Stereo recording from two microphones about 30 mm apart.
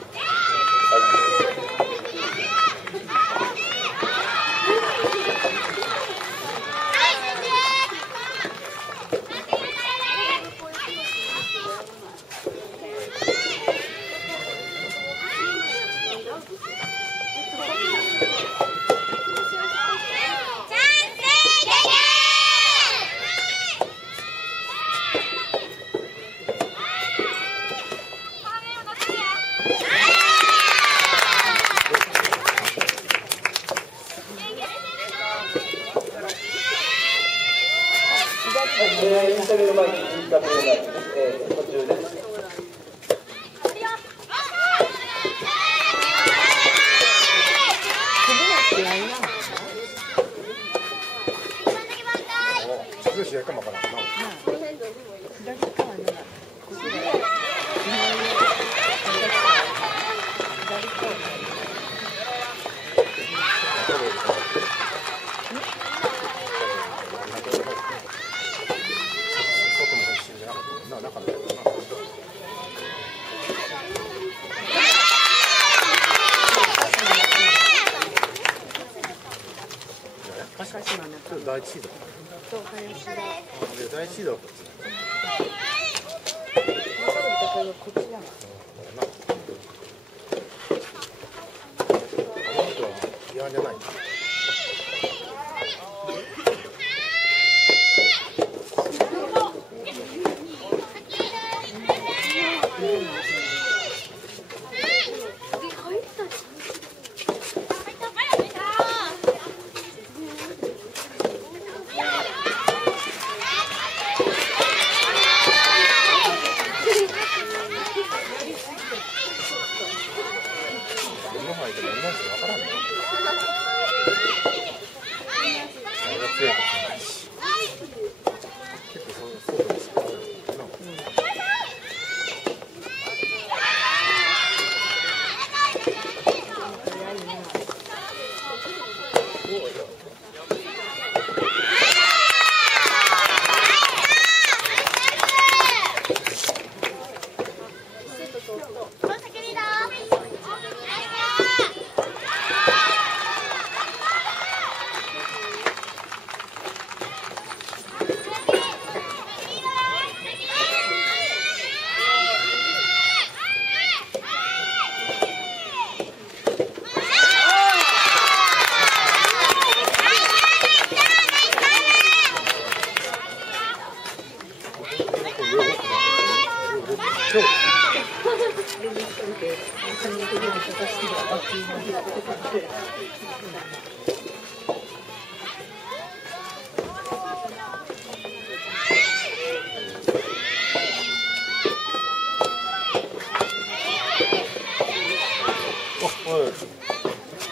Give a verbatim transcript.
インタビュー前にインタビュー前に、えー、途中です。よし、やかもかな。第一シード。第一シードはこっち。こっちだな。あの人は違反じゃない。おい。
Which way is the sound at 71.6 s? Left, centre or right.
Left.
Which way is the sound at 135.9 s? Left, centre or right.
Centre.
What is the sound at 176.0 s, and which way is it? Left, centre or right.
Music, centre.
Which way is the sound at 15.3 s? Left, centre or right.
Left.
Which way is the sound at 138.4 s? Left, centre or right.
Left.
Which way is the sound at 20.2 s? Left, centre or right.
Centre.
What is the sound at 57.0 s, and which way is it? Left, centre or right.
Children playing, centre.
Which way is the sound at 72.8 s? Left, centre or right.
Left.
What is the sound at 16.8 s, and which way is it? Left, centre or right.
Cat, left.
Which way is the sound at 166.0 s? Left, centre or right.
Centre.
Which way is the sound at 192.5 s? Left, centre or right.
Left.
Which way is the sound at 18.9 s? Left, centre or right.
Left.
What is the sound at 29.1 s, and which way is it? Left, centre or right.
Cat, left.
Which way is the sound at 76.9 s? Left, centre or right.
Centre.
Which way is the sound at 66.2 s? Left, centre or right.
Left.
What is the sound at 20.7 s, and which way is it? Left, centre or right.
Children playing, centre.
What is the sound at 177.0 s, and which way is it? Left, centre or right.
Run, centre.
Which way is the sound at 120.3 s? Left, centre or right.
Left.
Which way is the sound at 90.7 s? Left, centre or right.
Centre.